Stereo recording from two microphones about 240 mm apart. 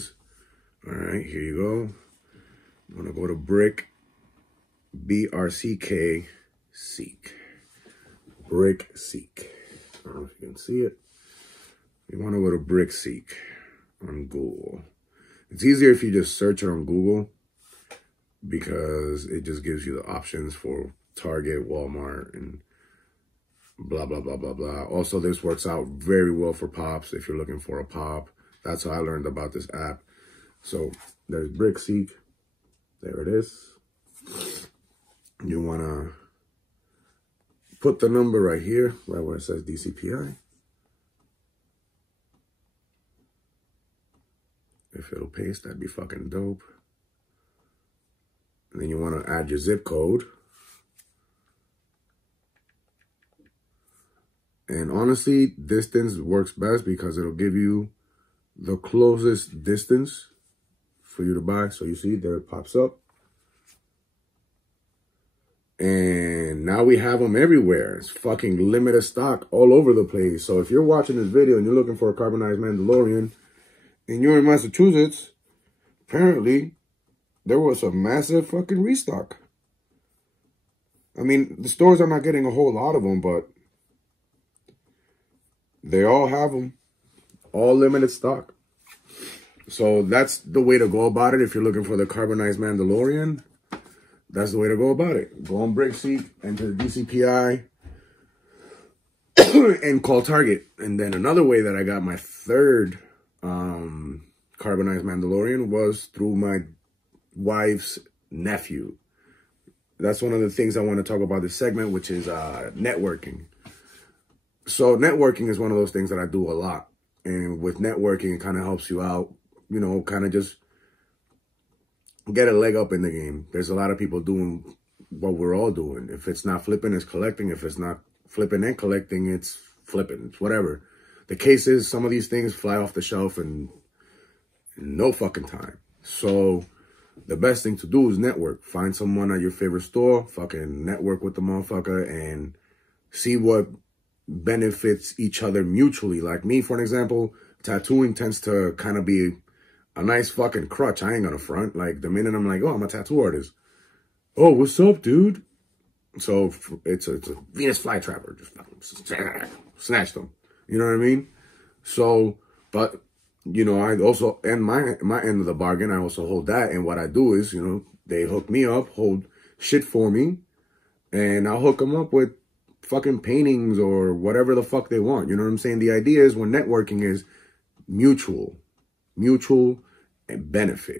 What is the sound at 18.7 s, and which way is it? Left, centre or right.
Speech, centre.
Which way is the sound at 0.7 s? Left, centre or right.
Centre.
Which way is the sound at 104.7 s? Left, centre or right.
Centre.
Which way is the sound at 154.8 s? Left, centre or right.
Centre.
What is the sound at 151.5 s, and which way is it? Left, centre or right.
Speech, centre.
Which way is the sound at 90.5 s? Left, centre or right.
Centre.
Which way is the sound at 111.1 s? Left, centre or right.
Centre.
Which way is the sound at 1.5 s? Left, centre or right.
Centre.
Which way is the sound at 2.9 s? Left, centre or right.
Centre.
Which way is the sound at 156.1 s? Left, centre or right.
Centre.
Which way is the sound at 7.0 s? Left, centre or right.
Right.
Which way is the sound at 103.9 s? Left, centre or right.
Centre.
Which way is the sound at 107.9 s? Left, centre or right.
Centre.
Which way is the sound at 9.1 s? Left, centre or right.
Centre.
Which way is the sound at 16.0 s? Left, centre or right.
Centre.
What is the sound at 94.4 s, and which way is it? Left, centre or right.
Speech, centre.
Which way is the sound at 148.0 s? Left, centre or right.
Centre.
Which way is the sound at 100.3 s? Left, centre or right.
Centre.